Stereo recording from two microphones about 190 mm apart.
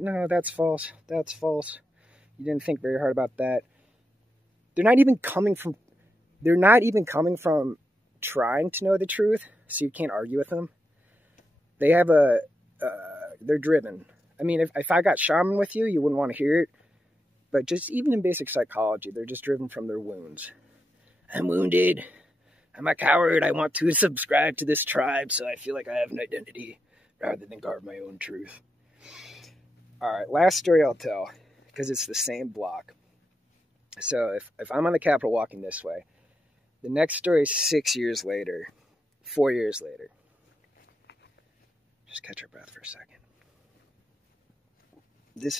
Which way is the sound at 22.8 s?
10° right (ahead or behind).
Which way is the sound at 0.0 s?
10° right (ahead or behind).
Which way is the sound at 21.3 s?
10° right (ahead or behind).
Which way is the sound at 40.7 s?
60° left (ahead or behind).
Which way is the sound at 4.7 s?
10° right (ahead or behind).